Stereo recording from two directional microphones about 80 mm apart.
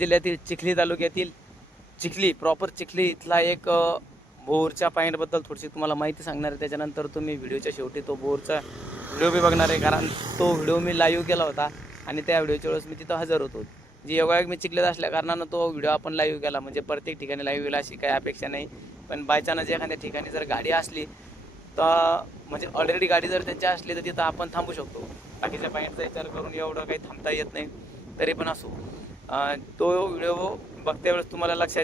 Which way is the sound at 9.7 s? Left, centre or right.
Left.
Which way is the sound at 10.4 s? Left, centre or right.
Centre.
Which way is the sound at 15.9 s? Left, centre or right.
Left.